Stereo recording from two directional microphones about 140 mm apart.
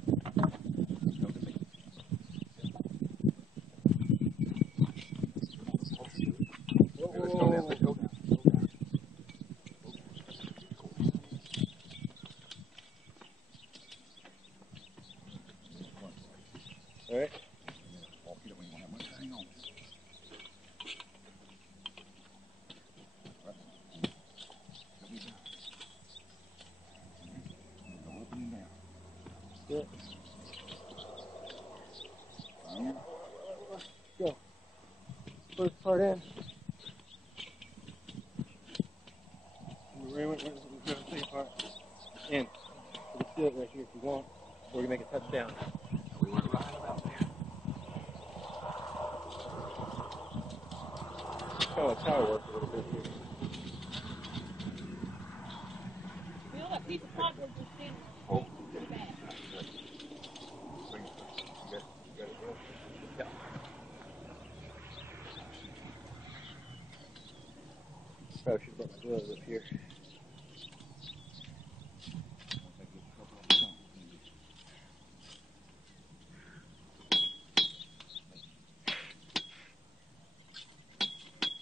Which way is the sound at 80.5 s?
Centre (ahead or behind).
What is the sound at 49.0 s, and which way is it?
Clip-clop, 20° left (ahead or behind).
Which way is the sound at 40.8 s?
Centre (ahead or behind).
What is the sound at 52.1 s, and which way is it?
Speech, 30° left (ahead or behind).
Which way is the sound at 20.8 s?
Centre (ahead or behind).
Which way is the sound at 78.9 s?
Centre (ahead or behind).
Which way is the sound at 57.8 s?
5° left (ahead or behind).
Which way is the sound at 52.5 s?
10° left (ahead or behind).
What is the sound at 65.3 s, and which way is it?
Bird, centre (ahead or behind).